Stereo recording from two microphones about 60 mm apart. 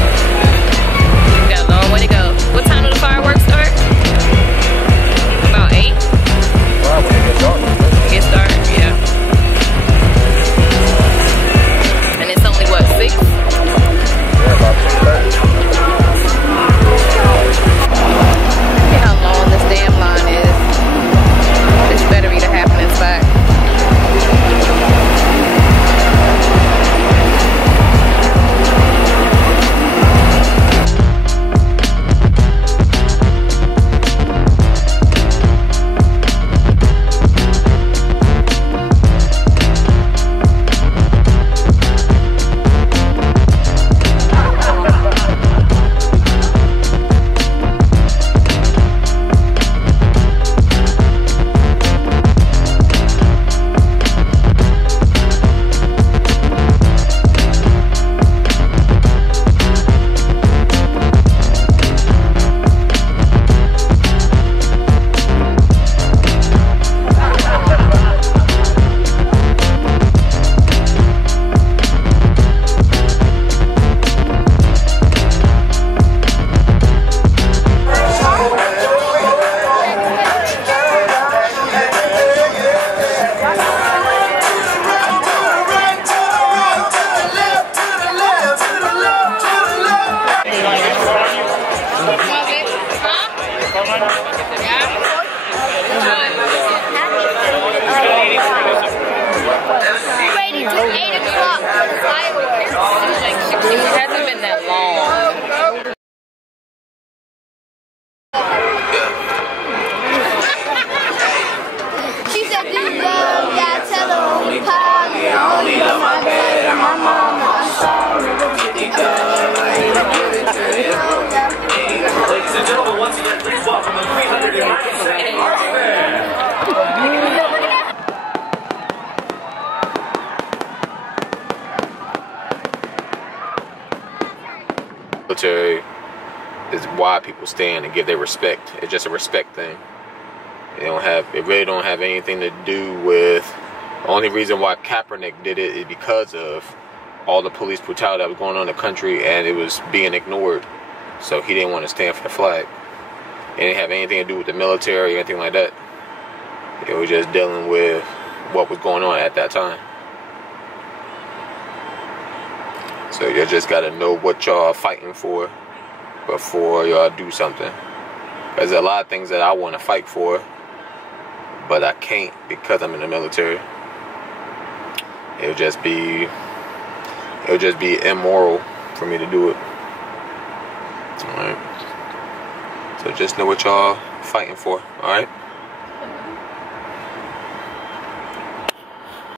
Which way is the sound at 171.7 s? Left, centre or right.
Centre.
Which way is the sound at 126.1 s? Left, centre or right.
Left.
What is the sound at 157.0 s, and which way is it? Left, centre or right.
Speech, centre.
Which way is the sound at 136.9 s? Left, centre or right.
Centre.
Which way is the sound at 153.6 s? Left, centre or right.
Centre.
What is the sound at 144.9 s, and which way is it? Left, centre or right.
Speech, centre.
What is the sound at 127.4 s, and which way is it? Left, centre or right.
Chatter, left.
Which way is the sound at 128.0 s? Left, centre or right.
Centre.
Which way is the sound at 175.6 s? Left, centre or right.
Centre.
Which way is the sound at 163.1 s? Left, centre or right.
Centre.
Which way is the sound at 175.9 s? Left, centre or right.
Centre.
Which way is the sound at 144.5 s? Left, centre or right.
Centre.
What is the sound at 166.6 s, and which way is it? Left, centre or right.
Speech, centre.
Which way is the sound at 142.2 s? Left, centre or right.
Centre.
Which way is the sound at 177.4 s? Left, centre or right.
Centre.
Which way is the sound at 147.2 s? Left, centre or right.
Centre.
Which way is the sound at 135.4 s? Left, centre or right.
Centre.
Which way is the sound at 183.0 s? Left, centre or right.
Centre.